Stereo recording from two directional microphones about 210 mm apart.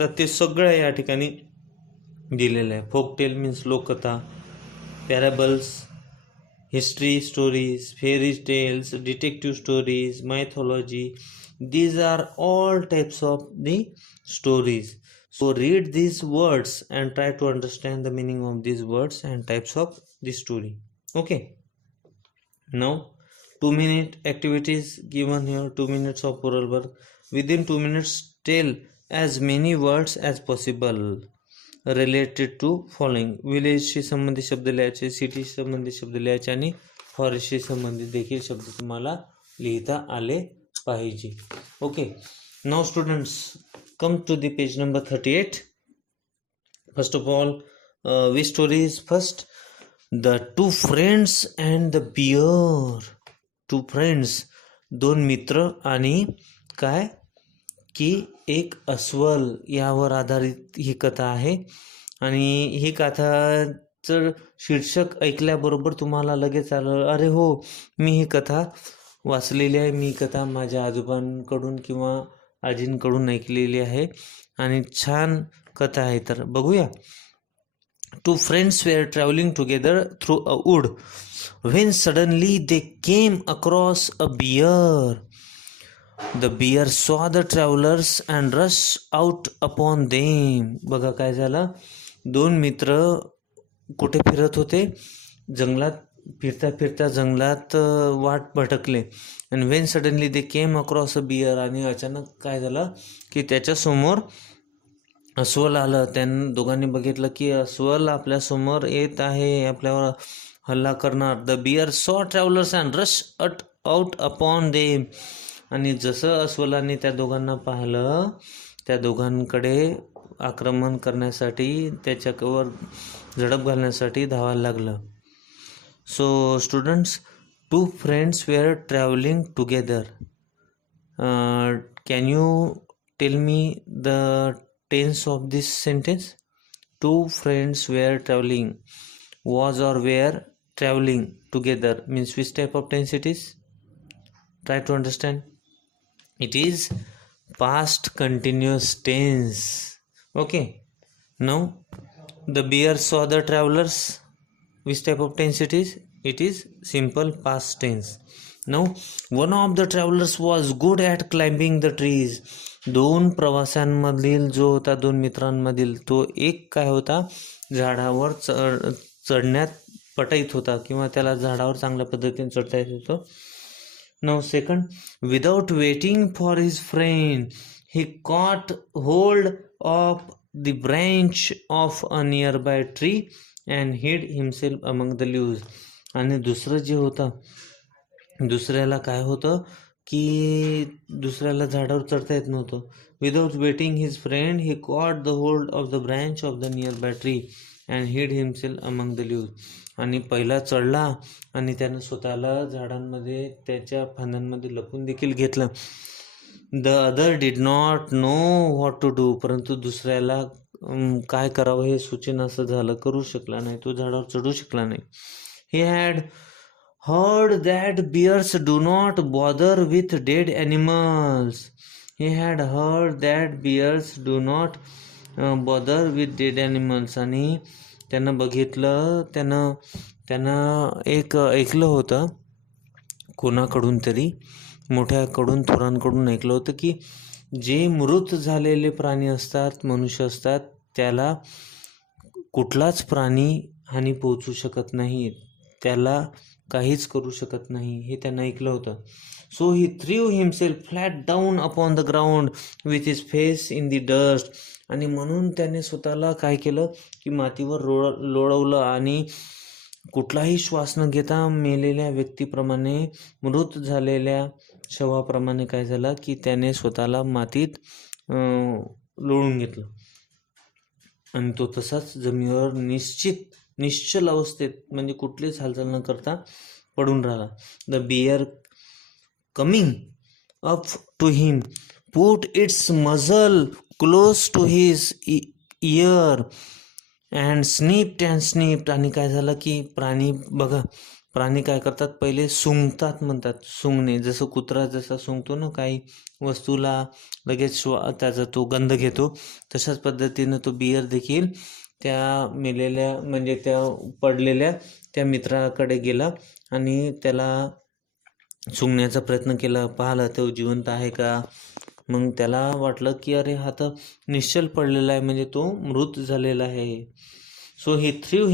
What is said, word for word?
तर ते सगळं या ठिकाणी दिलेलं आहे. फोकटेल मीन्स लोककथा, पॅराबल्स, history stories, fairy tales, detective stories, mythology. These are all types of the stories. So read these words and try to understand the meaning of these words and types of the story. Okay. Now two minute activities given here. Two minutes of oral work. Within two minutes tell as many words as possible related to following. Village शी संबंधित शब्द लिहायचे, city शी संबंधित शब्द लिहायचे आणि forest शी संबंधित देखील शब्द तुम्हाला लिहिता आले पाहिजे. Okay. Now students come to the page number thirty eight. First of all which story is first? The two friends and the bear. Two friends, दोन मित्र आणि काय की एक अस्वल, यावर आधारित ही कथा आहे. आणि ही कथाचं शीर्षक ऐकल्याबरोबर तुम्हाला लगेच आलं अरे हो मी ही कथा वाचलेली आहे, मी कथा माझ्या आजोबांकडून किंवा आजींकडून ऐकलेली आहे आणि छान कथा आहे. तर बघूया. To friends were travelling together through a wood when suddenly they came across a beer. The beer सॉ the travellers and rush out upon them. बघा काय झालं, दोन मित्र कुठे फिरत होते, जंगलात फिरता फिरता जंगलात वाट भटकले. आणि Wien suddenly they came across a beer, आणि अचानक काय झालं की त्याच्यासमोर अस्वल आलं. त्यांनी दोघांनी बघितलं की अस्वल आपल्यासमोर येत आहे, आपल्यावर हल्ला करणार. द बियर सॉ ट्रॅव्हलर्स अँड रश अट आउट अपॉन देम. आणि जसं अस्वलाने त्या दोघांना पाहिलं, त्या दोघांकडे आक्रमण करण्यासाठी, त्याच्यावर झडप घालण्यासाठी धावायला लागलं. So students, two friends were traveling together. Uh, can you tell me the tense of this sentence? Two friends were traveling. Was or were traveling together means which type of tense it is? Try to understand. It is past continuous tense. Okay. Now the bear saw the travelers. Which type of tense it is? It is simple past tense. Now one of the travelers was good at climbing the trees. दोन प्रवाशांमधील जो होता, दोन मित्रांमधील तो एक काय होता, झाडावर चढ चढण्यात पटाईत होता किंवा त्याला झाडावर चांगल्या पद्धतीने चढता येत होतं. Now, second, without waiting for his friend, he caught hold of the branch of a nearby tree and hid himself among the leaves. आणि दुसरं जे होतं, दुसऱ्याला काय होतं की दुसऱ्याला झाडावर चढता येत नव्हतं. Without waiting his friend he caught the hold of the branch of the near by tree and हिड हिमसेल्फ अमंग द लिव्ज. आणि पहिला चढला आणि त्यानं स्वतःला झाडांमध्ये त्याच्या फांद्यांमध्ये लपून देखील घेतलं. The other did not know what to do. परंतु दुसऱ्याला काय करावं हे सूचन असं झालं, करू शकला नाही, तो झाडावर चढू शकला नाही. He had heard that bears do not bother with dead animals. He had heard that bears do not uh, bother with dead animals. आणि त्यानं बघितलं, त्यानं त्यानं एक ऐकलं होतं कोणाकडून तरी, मोठ्याकडून, थोरांकडून ऐकलं होतं की जे मृत झालेले प्राणी असतात, मनुष्य असतात, त्याला कुठलाच प्राणी हानी पोहोचू शकत नाही, त्याला काहीच करू शकत नाही, हे त्यांना ऐकलं होतं. So he थ्रीव himself flat down upon the ground with his face in the dust. आणि म्हणून त्याने स्वतःला काय केलं की मातीवर रोळ लोळवलं आणि कुठलाही श्वास न घेता मेलेल्या व्यक्तीप्रमाणे, मृत झालेल्या शवाप्रमाणे काय झालं की त्याने स्वतःला मातीत लोळून घेतलं आणि तो तसाच जमिनीवर निश्चित निश्चल अवस्थेत, म्हणजे कुठलीच हालचाल न करता पडून राहिला. The beer coming up to him put it's मझल close to his year and स्निप्ड and स्निप्ड. आणि काय झालं की प्राणी बघा, प्राणी काय करतात, पहिले सुंगतात म्हणतात, सुंगणे, जसं कुत्रा जसा सुंगतो ना काही वस्तूला, लगेच श्वा त्याचा तो गंध घेतो, तशाच पद्धतीनं तो बियर देखील त्या मेलेल्या, म्हणजे त्या पडलेल्या त्या मित्राकडे गेला आणि त्याला सुंगण्याचा प्रयत्न केला. पाहिलं तो जिवंत आहे का. मग त्याला वाटलं की अरे हा तर निश्चल पडलेला आहे, म्हणजे तो मृत झालेला आहे. सो ही थ्रीव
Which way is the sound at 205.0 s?
45° left (ahead or behind).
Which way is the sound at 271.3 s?
45° left (ahead or behind).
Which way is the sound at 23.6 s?
40° left (ahead or behind).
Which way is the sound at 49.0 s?
15° left (ahead or behind).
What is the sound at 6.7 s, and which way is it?
Speech, 40° left (ahead or behind).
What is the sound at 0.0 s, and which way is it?
Speech, 45° left (ahead or behind).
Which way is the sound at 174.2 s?
35° left (ahead or behind).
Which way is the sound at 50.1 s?
40° left (ahead or behind).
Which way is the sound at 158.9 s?
30° left (ahead or behind).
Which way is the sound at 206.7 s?
40° left (ahead or behind).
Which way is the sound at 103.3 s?
45° left (ahead or behind).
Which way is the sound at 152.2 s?
45° left (ahead or behind).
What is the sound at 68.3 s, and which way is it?
Speech, 50° left (ahead or behind).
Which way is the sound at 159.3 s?
40° left (ahead or behind).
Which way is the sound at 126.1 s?
50° left (ahead or behind).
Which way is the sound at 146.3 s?
45° left (ahead or behind).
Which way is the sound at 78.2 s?
50° left (ahead or behind).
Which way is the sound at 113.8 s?
45° left (ahead or behind).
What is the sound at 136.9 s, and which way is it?
Speech, 45° left (ahead or behind).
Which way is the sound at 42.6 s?
35° left (ahead or behind).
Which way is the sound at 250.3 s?
35° left (ahead or behind).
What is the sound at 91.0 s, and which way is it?
A man's voice, 40° left (ahead or behind).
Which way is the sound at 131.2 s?
45° left (ahead or behind).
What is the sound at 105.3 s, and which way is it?
A man's voice, 45° left (ahead or behind).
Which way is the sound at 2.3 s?
40° left (ahead or behind).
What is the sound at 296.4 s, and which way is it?
Speech, 45° left (ahead or behind).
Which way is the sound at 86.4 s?
45° left (ahead or behind).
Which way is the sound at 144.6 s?
40° left (ahead or behind).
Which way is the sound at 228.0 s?
45° left (ahead or behind).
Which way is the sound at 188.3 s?
50° left (ahead or behind).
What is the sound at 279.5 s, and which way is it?
Speech, 45° left (ahead or behind).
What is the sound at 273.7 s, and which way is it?
Speech, 45° left (ahead or behind).